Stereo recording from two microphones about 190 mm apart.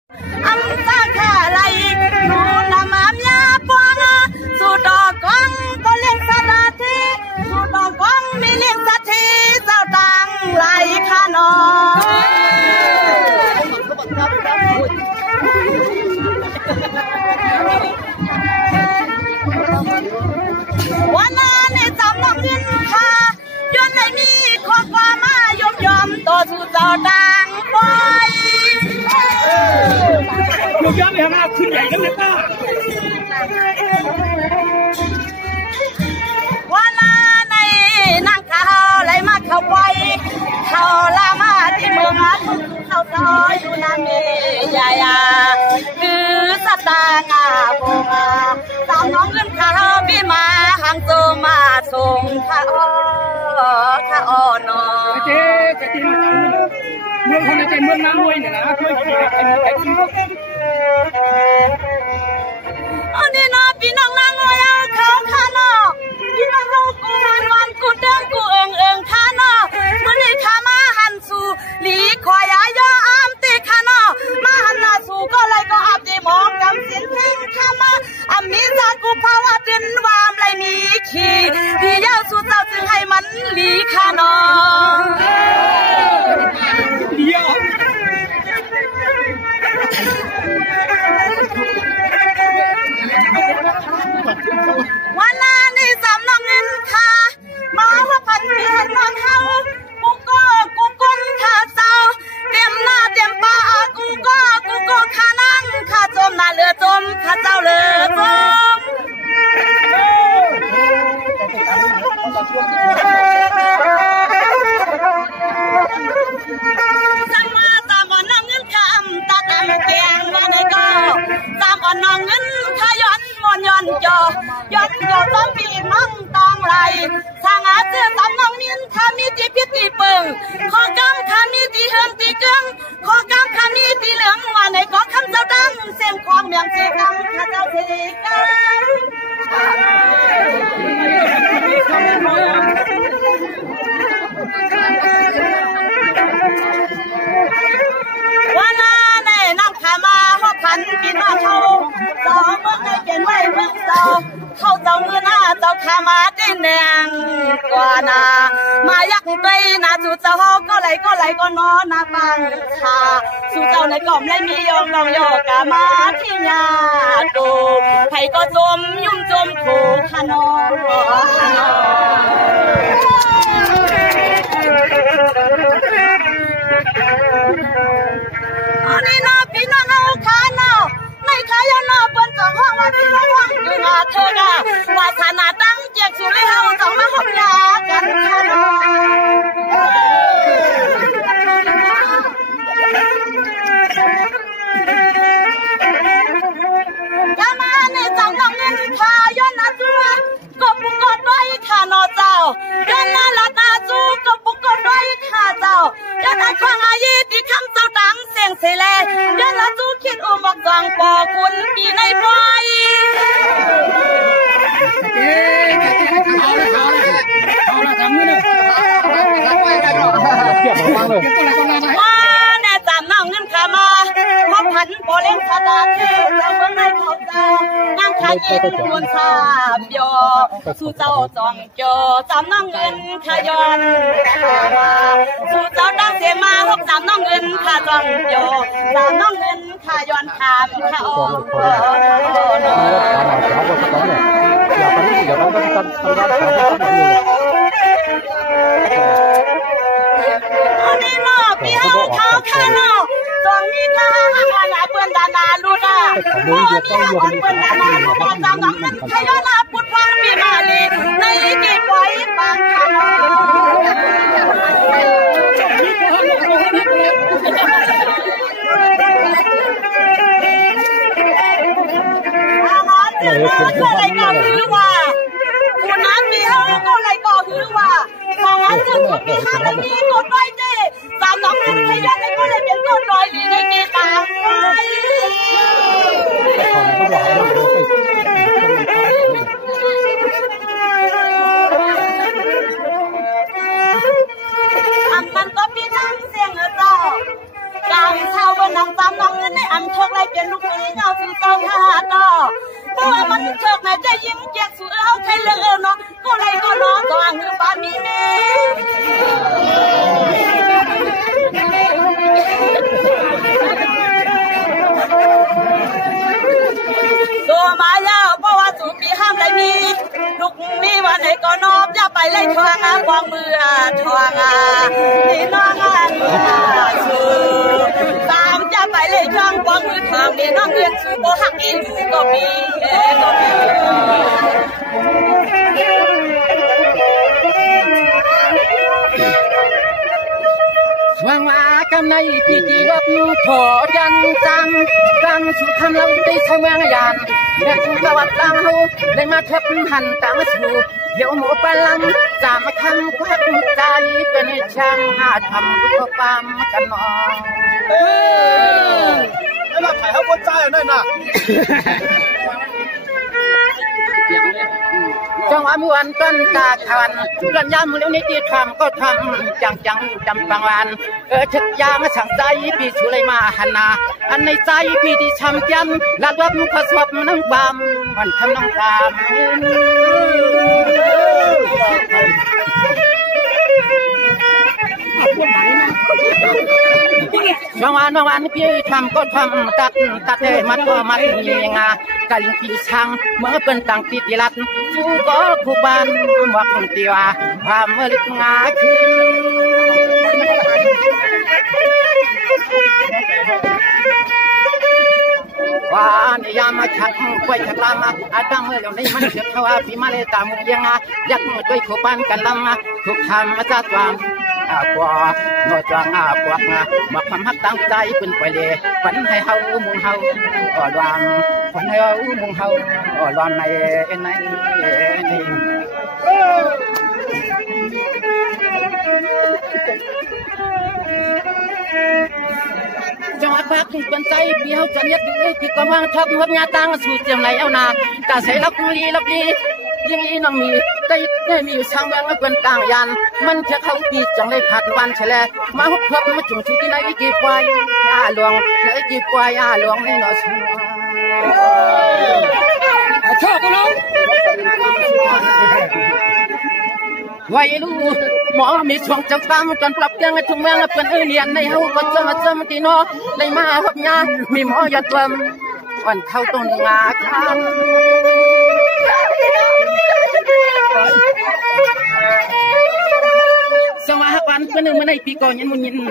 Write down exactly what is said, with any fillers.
ย้อนไปทำอะไรขึ้นใหญ่กันเลยป้าวันในนั่งเขาไหลมาเขาไวเขาลามาที่เมืองมันเขาซอยอยู่นาเมยายาคือสตางาโบมาตามน้องเงินเขาพี่มาหางโจมาส่งข้าอ้อข้าอ้อนอเจ๊เจ๊ที่มาจากเมืองคนในใจเมืองน้ำรวยเนี่ยนะช่วยกินไอ้กินอันนี้นะพี่น้องนางรวยเอาเขาข้าเนาะพี่น้องเรากูวันวันกูเดินกูเอิงเอิงข้าเนาะมันนี่ข้ามาหันสู่หลีคอยอายออามตีข้าเนาะมาหันหน้าสู่ก็เลยก็อาบดีมองกำสินเพ่งข้ามาอามีซากูภาวะดินวามไรมีขี้พี่ยาวสู่เจ้าจึงให้มันหลีข้าเนาะวันนั้นนี่สำนักเงินค่ะมาว่าพันเพียรนอนเฮากูก็กูกุ้งข้าเจ้าเตรียมหน้าเตรียมปากูก็กูก็ข้านั่งข้าจมหน้าเรือจมข้าเจ้าเรือจมสั่งมาตามวันน้ำเงินข้ามตาตามแกงมาในก็ตามวันน้ำเงินข้าย้อนวนย้อนจอย้อนจอต้องปีมั่งตองไหลสางอาเสือตามน้องมินข้ามีจีพิตีเปิงขอกำข้ามีจีเฮิมตีเกื้องขอกำข้ามีตีเหลืองว่าในก็คำเจ้าดังเสียงควงเมียงเสียงกำข้าเจ้าเสียกันวันนั้นนั่งขามาหกพันปีนว่าเขาสองเมื่อได้เขียนไว้เมื่อเจ้าเขาเจ้ามือหน้าเจ้าขามาได้แนงกว่านามายักไปนาสู่เจ้าก็ไหลก็ไหลก็นอนนาปังชาสู่เจ้าในกล่อมได้มียองลองโยกามาที่ยาดูไผ่ก็จมยุ่มจมถูกขนมขนมอันนี้นะพี่น้องเอาขาเนาะในขายเนาะบนสองห้องว่าที่ห้องคืองาเธอน่ะว่าฐานะตั้งเจียกสุริเฮาสองมาหอบยากันค่ะเนาะยามาในจังน้องเงินขายย้อนนาจูก็ปุกกดด้วยขาเนาะเจ้าย้อนนาละนาจูก็ปุกกดด้วยขาเจ้าย้อนนาควางอายีที่คำเจ้าดังเสียงเสลย้อนนาจูคิดอุบกจังปอคุณปีในพลอยเอาละเอาละเอาละทำมือหนึ่งมาแน่จำน้องเงินขามาพบพันโปเล่งชาดาเทเราเมื่อในขอบเจ้านั่งขายยินควรชาบยอสู่เจ้าจองเจอจำน้องเงินขยอนสู่เจ้าดังเสียมาพบจำน้องเงินขาจองเจอจำน้องเงิน ค่าย้อนคามค่าออกอย่าไปอย่าไปต้องต้องต้องอันนี้เนาะพี่เอาเขาข้าเนาะตรงนี้ก็ขนาดเปิ้นดานาลูด้าโอ้นี่อ่อนเปิ้นดานาลูด้าจำน้ำนั้นใครย้อนลาพุทธวังปีมาลีในกี่ปล่อยบางครั้งก็เลยก็คือว่าคุณน้ำมีเฮาก็เลยก็คือว่าของอันคือคุณมีห้าไม่มีกดไว้ดิสามน้องเป็นขยันเลยก็เลยเป็นกดลอยหรือในกีตาร์อันมันก็มีทั้งเสียงเจ้าการเช่าบนน้องสามน้องในอันโชคเลยเป็นลูกนี้เจ้าคือเจ้าข้าต่อตัวมันเถิกไหนจะยิ้มแย้มสู้เอาใครเลือกเนาะก็เลยก็รอตัวอันคือบ้านมีแม่ตัวมายาวเพราะว่าสูบปีห้ามเลยมีลูกมีวันไหนก็นอบอย่าไปไล่ทวงอ่ะวางมือทวงอ่ะนี่น้องอ่ะสู้ตามจะไปเลยช่างวางมือทางนี่น้องเรียนสู้โบหักอีลูก็มีก็มีวางว่ากำในปีจีรบถอยันจังกังสุขำเราได้ทำงานยานและทุกประวัติลังหูได้มาทับหันต่างสู่เดี๋ยวหมูปลังสามคำควักใจเป็นช่างหาทำรูปปั้มกันนองเออไอ้เราถ่ายเขาบนใจนั่นน่ะจังหวะมวนต้นกาคันกันยามมือเลี้ยวนี้ที่ทำก็ทำจังจังจำบางวันเออชักยางสั่งใจพี่ชุเลยมาหันนาอันในใจพี่ที่ช้ำจำลักลับขสวบน้ำบามมันทำน้ำตาบางวันบางวันพี่ทำก็ทำตัดตัดเอ้มัดก็มัดยิงอ่ะกันพี่ช่างเมื่อเป็นต่างติดรัดจูก็ผู้บ้านวักตีว่าความเมื่อลิกงาขึ้นว่านิยามมาชักไว้ชักลามาอาดังเมื่อเหล่านี้มันเกิดเขาว่าพี่มาเลยตามยังอ่ะยักด้วยขู่ปั้นกันลำมาทุกคำมาจัดวางอาปอนอจางอาปวกงามาความฮักตั้งใจเป็นไปเลยฝันให้เฮามุงเฮาอ่อนวางฝันให้เฮามุงเฮาอ่อนวางในในในจังหวัดภาคที่เป็นใจพี่เฮาจะเนียดดื้อที่กำลังทับหัวญาตังสู่เจียมไหลเอานาตาใส่รับลีรับลียิ่งอีน้องมีได้ได้มีช่างแบงไม่เป็นต่างยันมันจะเข้าปีจังได้ผัดวันเฉลมาหุบพับมาจุ่มชุดที่ไหนกี่ควายอาหลวงและกี่ควายอาหลวงในหนอชัวชอบกันน้องวัยรุ่นหมอมีช่วงจังตามจนปรับยังทุ่งแมงและเป็นเอเลียนในเฮาก็จะมาจำตีนอเลยมาพับยามีหมอยัดลำวันเข้าต้นงาคันสวัสดีวันเป็นหนึ่งมาในปีก่อนยันมุนยิน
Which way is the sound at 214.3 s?
50° left (ahead or behind).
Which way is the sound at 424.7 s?
40° right (ahead or behind).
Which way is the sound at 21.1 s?
15° left (ahead or behind).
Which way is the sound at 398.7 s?
35° right (ahead or behind).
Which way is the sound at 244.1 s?
55° left (ahead or behind).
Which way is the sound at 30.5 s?
45° left (ahead or behind).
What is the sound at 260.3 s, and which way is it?
Speech, 60° left (ahead or behind).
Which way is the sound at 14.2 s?
65° left (ahead or behind).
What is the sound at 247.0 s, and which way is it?
Music, 20° left (ahead or behind).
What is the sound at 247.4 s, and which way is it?
Music, 45° left (ahead or behind).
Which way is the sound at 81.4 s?
55° left (ahead or behind).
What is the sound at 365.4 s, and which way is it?
Speech, 20° right (ahead or behind).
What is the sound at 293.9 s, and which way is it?
Music, 20° left (ahead or behind).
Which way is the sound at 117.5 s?
40° right (ahead or behind).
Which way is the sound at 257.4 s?
55° left (ahead or behind).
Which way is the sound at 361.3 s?
60° left (ahead or behind).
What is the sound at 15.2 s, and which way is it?
Music, 55° left (ahead or behind).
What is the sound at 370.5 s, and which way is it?
Speech, centre (ahead or behind).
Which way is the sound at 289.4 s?
20° left (ahead or behind).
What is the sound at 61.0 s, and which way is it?
Music, 45° left (ahead or behind).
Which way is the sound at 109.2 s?
55° left (ahead or behind).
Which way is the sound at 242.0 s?
50° left (ahead or behind).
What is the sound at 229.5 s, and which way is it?
Speech, 5° left (ahead or behind).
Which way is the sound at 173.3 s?
65° left (ahead or behind).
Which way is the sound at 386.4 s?
45° right (ahead or behind).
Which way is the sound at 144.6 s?
50° left (ahead or behind).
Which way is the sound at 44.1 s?
45° left (ahead or behind).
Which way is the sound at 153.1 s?
65° left (ahead or behind).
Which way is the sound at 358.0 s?
60° left (ahead or behind).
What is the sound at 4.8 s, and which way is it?
Music, 5° right (ahead or behind).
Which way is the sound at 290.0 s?
35° left (ahead or behind).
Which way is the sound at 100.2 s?
5° left (ahead or behind).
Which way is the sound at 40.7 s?
5° left (ahead or behind).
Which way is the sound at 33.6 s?
45° left (ahead or behind).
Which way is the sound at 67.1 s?
50° left (ahead or behind).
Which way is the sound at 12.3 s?
60° left (ahead or behind).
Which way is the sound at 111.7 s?
25° left (ahead or behind).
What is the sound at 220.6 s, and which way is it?
Chatter, 45° left (ahead or behind).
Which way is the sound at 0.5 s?
5° right (ahead or behind).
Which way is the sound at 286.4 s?
25° left (ahead or behind).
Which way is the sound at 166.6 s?
5° left (ahead or behind).